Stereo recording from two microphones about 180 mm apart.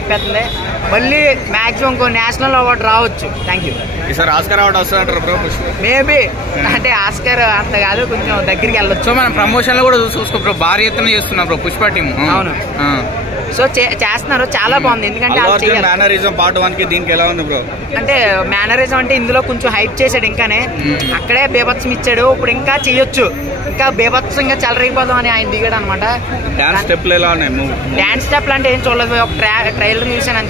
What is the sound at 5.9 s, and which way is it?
Speech, 15° right (ahead or behind).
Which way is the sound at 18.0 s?
10° right (ahead or behind).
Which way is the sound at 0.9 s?
10° right (ahead or behind).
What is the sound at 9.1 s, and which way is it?
A man's voice, 10° left (ahead or behind).